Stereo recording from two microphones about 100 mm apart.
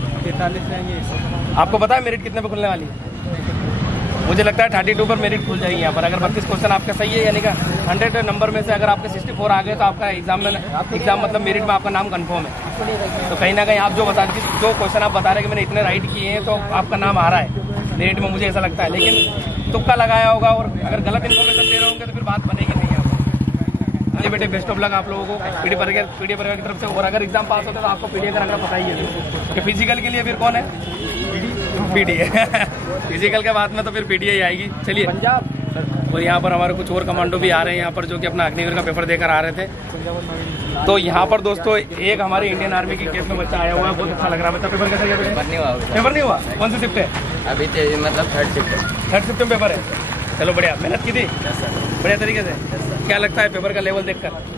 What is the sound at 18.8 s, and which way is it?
A man's voice, 15° left (ahead or behind).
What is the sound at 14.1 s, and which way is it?
Speech, 15° left (ahead or behind).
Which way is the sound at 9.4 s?
5° left (ahead or behind).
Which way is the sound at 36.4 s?
5° right (ahead or behind).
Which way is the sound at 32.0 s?
5° left (ahead or behind).